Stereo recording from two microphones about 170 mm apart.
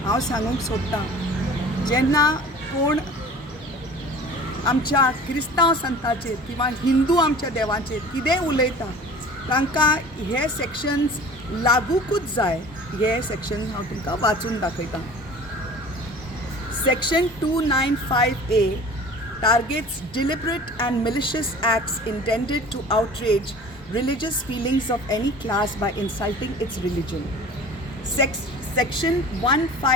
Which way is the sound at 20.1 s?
30° left (ahead or behind).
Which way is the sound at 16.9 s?
25° left (ahead or behind).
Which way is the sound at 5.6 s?
30° left (ahead or behind).